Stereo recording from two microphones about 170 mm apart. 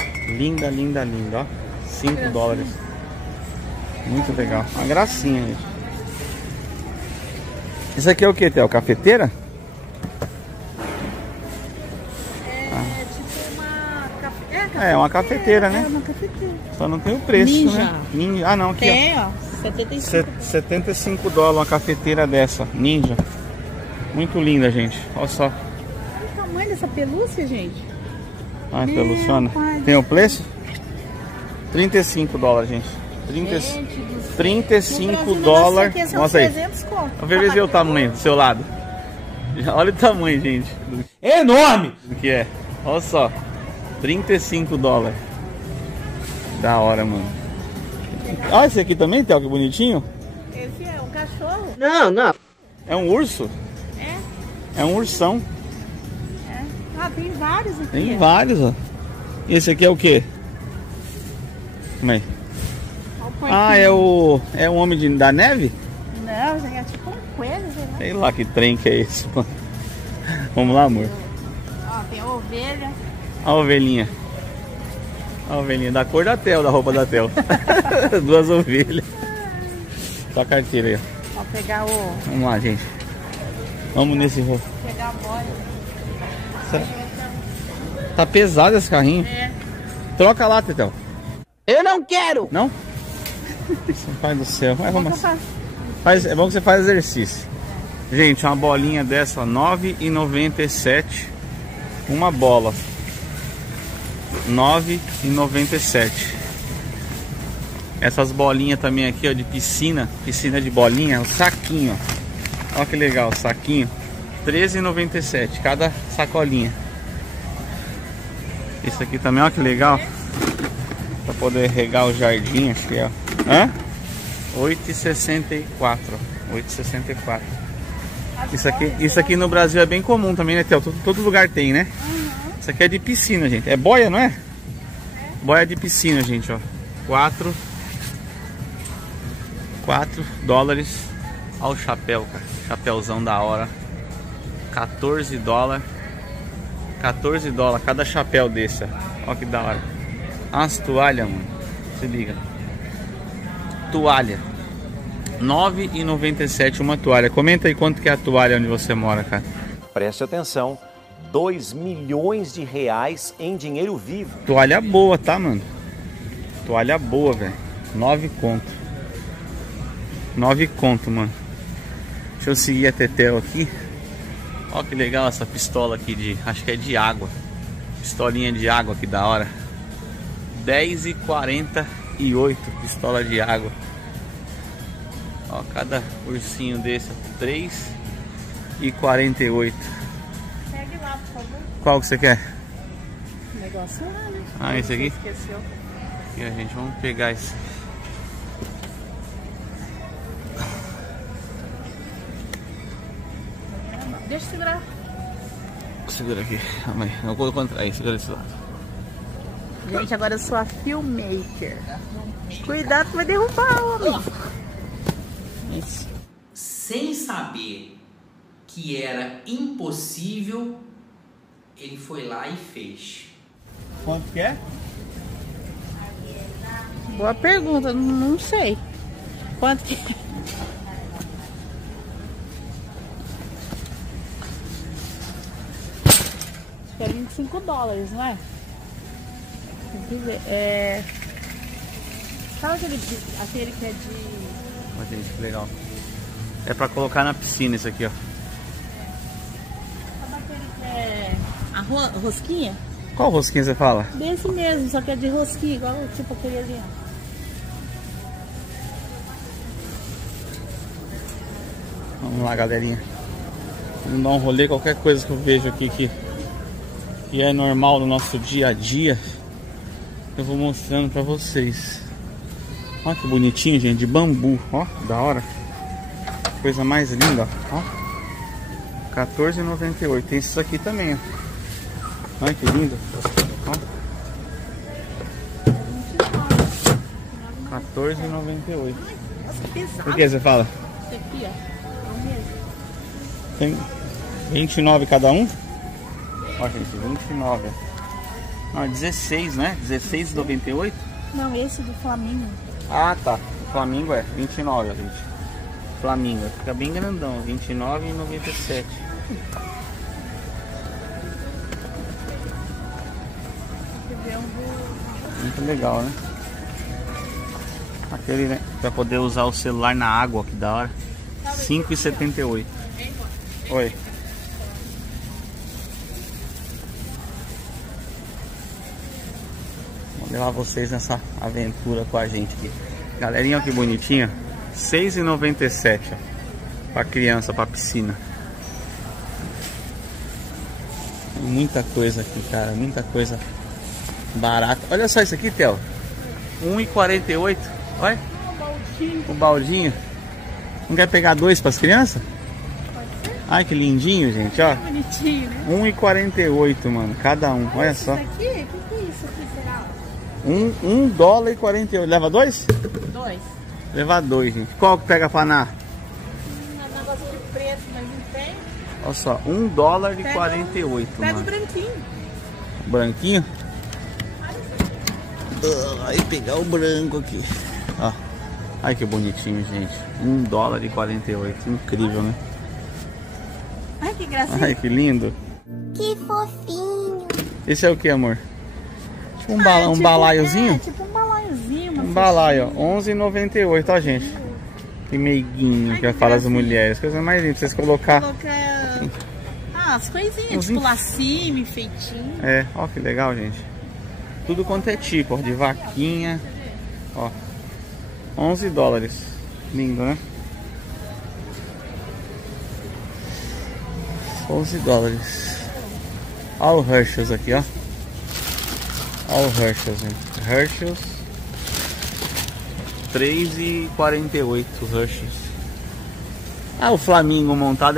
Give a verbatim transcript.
Linda, linda, linda, ó. cinco dólares. Muito legal. Uma gracinha, gente. Isso aqui é o que, Theo? Cafeteira? É ah. tipo uma... Cafe... É, cafeteira. É uma cafeteira, né? É uma cafeteira. Só não tem o preço, Ninja. né? Ninja. Ah, não. Aqui, tem, ó. setenta e cinco, setenta e cinco dólares uma cafeteira dessa. Ninja. Muito linda, gente. Olha só. Olha o tamanho dessa pelúcia, gente. Ah, pelúcia. Tem o preço? trinta e cinco dólares, gente. trinta, gente trinta e cinco dólares. Mostra aí. Vamos ver o tamanho do seu lado. Olha o tamanho, gente. É enorme! Do que é. Olha só. trinta e cinco dólares. Da hora, mano. Ah, esse aqui também, Theo, que bonitinho. Esse é um cachorro. Não, não. É um urso? É. É um ursão. É. Ah, tem vários aqui. Tem vários, ó. E esse aqui é o quê? Como é? Ah, é o... É o homem de, da neve? Não, é tipo um coelho, sei lá. Sei lá que trem que é esse, mano. Vamos lá, amor. Ó, tem a ovelha. A ovelhinha. A ovelhinha da cor da Theo, da roupa da Theo. Duas ovelhas. Só a carteira aí, ó. Vou pegar o... Vamos lá, gente. Vamos nesse roubo. Pegar a boia. Tá pesado esse carrinho. É. Troca lá, Theo. Eu não quero! Não? Pai do céu. Mas vamos... faz... É bom que você faz exercício. É. Gente, uma bolinha dessa, nove e noventa e sete. Uma bola. nove e noventa e sete. Essas bolinhas também aqui, ó, de piscina. Piscina de bolinha. O saquinho, ó. Olha que legal, o saquinho. treze e noventa e sete. Cada sacolinha. Isso aqui também, olha que legal. Pra poder regar o jardim, acho que é. Hã? oito e sessenta e quatro. oito e sessenta e quatro. Isso aqui, isso aqui no Brasil é bem comum também, né, Theo? Todo, todo lugar tem, né? Uhum. Isso aqui é de piscina, gente. É boia, não é? É. Boia de piscina, gente, ó. quatro. quatro dólares. Olha o chapéu, cara. Chapéuzão da hora. quatorze dólares. quatorze dólares cada chapéu desse, ó. Olha que da hora. As toalhas, mano. Se liga. Toalha. nove e noventa e sete uma toalha. Comenta aí quanto que é a toalha onde você mora, cara. Preste atenção. dois milhões de reais em dinheiro vivo. Toalha boa, tá, mano? Toalha boa, velho. nove conto. nove conto, mano. Deixa eu seguir a Tetel aqui. Olha que legal essa pistola aqui de... Acho que é de água. Pistolinha de água, que da hora. dez e quarenta e oito. Pistola de água. Ó, cada ursinho desse. três e quarenta e oito. Pegue lá, por favor. Qual que você quer? O negócio lá, né? Ah, esse aqui? Esqueceu. Aqui, a gente, vamos pegar esse. Deixa eu segurar. Segura aqui. Calma aí. Não vou contra aí. Segura esse lado. Gente, agora eu sou a filmmaker. Cuidado que vai derrubar, homem. Isso. Sem saber que era impossível, ele foi lá e fez. Quanto que é? Boa pergunta, não sei. Quanto que é? Acho que é vinte e cinco dólares, não é? Tem que ver. É... Sabe aquele, aquele que é de... Olha, gente, que legal. É pra colocar na piscina isso aqui, ó. Sabe aquele que é a ro rosquinha? Qual rosquinha você fala? Desse mesmo, só que é de rosquinha, igual tipo aquele ali, ó. Vamos lá, galerinha. Vamos dar um rolê, qualquer coisa que eu vejo aqui que, que é normal no nosso dia a dia, eu vou mostrando pra vocês. Olha que bonitinho, gente, de bambu, ó, da hora. Coisa mais linda, ó. quatorze reais e noventa e oito centavos. Tem isso aqui também, ó. Olha que lindo, ó. quatorze reais e noventa e oito centavos. Nossa, que pesado. O que você fala? Isso aqui, ó. Tem vinte e nove cada um? Ó, gente, vinte e nove. Não, dezesseis, né? dezesseis reais e noventa e oito centavos? Não, esse do Flamingo. Ah, tá. O Flamingo é vinte e nove, gente. Flamingo. Fica bem grandão. vinte e nove reais e noventa e sete centavos. Muito legal, né? Aquele, né? Pra poder usar o celular na água, que da hora. cinco reais e setenta e oito centavos. Oi. Vou levar vocês nessa aventura com a gente aqui. Galerinha, que bonitinha. seis reais e noventa e sete centavos, ó. Pra criança, pra piscina. Tem muita coisa aqui, cara. Muita coisa barata. Olha só isso aqui, Theo. um real e quarenta e oito centavos. Olha. O baldinho. Não quer pegar dois para as crianças? Ai, que lindinho, gente, ó. Bonitinho, né? um real e quarenta e oito centavos, mano, cada um. Olha só. Isso aqui? O que, que é isso aqui, será? Um, um dólar e quarenta e oito. Leva dois? Dois. Leva dois, gente. Qual que pega pra nar? Hum, é um negócio de preço, mas não tem. Olha só, um dólar e quarenta e oito. Pega mano. O branquinho. Branquinho? Aí pegar o branco aqui. Ó. Ai, que bonitinho, gente. um dólar e quarenta e oito. Incrível, né? Ai, que gracinha. Ai, que lindo. Que fofinho. Esse é o que, amor? Tipo um, ah, bala, um tipo, balaiozinho? É, tipo um balaiozinho. Um balaio, ó. onze reais e noventa e oito, ó, gente. Que meiguinho. Ai, que, que fala as mulheres. Coisa mais linda. Vocês colocar... colocar... Ah, as coisinhas. Os tipo inf... lacime, enfeitinho. É, ó que legal, gente. Tudo quanto é tipo, ó. De vaquinha. Ó. onze dólares. Lindo, né? onze dólares. Olha o Hershey's aqui, ó. Olha o Hershey's, gente. Hershey's. três reais e quarenta e oito centavos. Hershey's. Ah, o Flamingo montado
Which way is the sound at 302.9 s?
15° left (ahead or behind).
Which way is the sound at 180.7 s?
Centre (ahead or behind).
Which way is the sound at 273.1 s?
30° left (ahead or behind).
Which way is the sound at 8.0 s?
15° left (ahead or behind).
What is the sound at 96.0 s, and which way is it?
Speech, 25° left (ahead or behind).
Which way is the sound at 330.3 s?
15° left (ahead or behind).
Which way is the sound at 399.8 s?
90° left.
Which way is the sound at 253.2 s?
20° left (ahead or behind).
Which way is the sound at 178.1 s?
5° left (ahead or behind).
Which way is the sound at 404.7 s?
Centre (ahead or behind).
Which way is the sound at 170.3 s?
10° left (ahead or behind).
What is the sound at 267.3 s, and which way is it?
Speech, 30° left (ahead or behind).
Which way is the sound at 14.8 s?
5° left (ahead or behind).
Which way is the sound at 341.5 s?
35° left (ahead or behind).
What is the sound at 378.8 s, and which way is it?
A man's voice, 20° left (ahead or behind).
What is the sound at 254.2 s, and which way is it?
Speech, 45° right (ahead or behind).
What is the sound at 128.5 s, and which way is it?
Speech, 15° left (ahead or behind).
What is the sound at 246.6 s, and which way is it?
Speech, 15° left (ahead or behind).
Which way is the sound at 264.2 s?
30° left (ahead or behind).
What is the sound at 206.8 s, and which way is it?
Speech, 25° left (ahead or behind).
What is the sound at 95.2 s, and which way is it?
A woman's voice, 60° right (ahead or behind).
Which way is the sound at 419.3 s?
20° left (ahead or behind).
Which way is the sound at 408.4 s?
10° left (ahead or behind).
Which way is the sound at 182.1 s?
15° left (ahead or behind).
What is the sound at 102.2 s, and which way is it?
Speech, centre (ahead or behind).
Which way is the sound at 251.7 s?
90° right.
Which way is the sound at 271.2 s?
25° left (ahead or behind).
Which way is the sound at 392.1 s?
10° left (ahead or behind).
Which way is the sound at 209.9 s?
20° left (ahead or behind).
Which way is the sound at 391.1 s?
65° left (ahead or behind).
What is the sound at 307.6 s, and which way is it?
Speech, 10° left (ahead or behind).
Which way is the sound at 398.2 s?
90° left.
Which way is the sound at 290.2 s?
55° left (ahead or behind).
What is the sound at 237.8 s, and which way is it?
Speech, 30° left (ahead or behind).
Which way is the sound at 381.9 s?
30° left (ahead or behind).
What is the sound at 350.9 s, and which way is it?
Speech, 15° left (ahead or behind).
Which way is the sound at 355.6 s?
20° left (ahead or behind).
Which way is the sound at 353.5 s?
30° left (ahead or behind).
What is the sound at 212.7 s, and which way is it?
Speech, 15° left (ahead or behind).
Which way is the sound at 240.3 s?
25° left (ahead or behind).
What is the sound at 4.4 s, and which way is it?
Speech, 10° left (ahead or behind).